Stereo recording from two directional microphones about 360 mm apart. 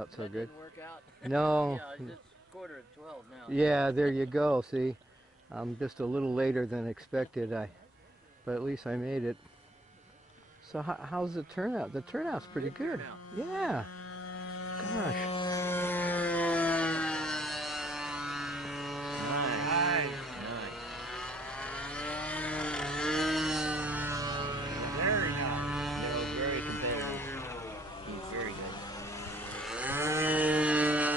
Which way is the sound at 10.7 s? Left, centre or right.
Centre.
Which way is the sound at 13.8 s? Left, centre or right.
Left.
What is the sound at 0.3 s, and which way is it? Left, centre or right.
Speech, centre.